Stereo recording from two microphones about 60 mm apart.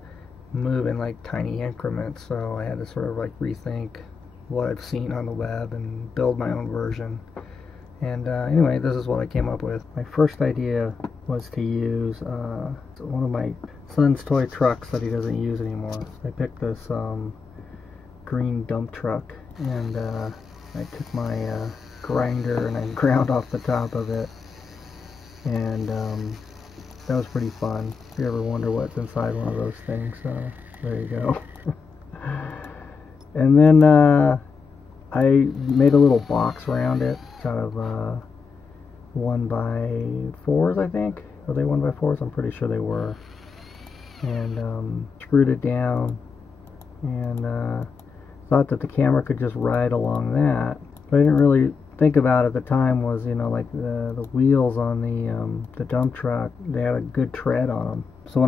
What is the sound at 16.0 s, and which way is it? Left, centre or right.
Speech, centre.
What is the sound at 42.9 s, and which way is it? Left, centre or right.
Speech, centre.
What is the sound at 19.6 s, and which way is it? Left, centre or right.
Speech, centre.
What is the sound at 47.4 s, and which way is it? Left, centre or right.
Speech, left.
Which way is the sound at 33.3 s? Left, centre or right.
Left.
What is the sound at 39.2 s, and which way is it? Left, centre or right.
Speech, left.